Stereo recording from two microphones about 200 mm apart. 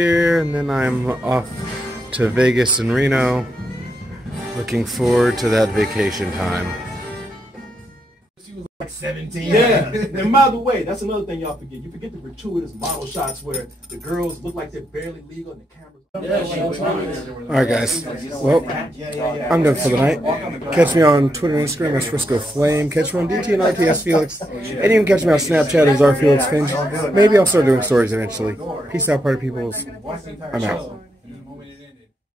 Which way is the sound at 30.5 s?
Centre (ahead or behind).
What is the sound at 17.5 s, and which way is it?
A man's voice, 5° right (ahead or behind).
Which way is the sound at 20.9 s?
20° right (ahead or behind).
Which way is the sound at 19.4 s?
5° right (ahead or behind).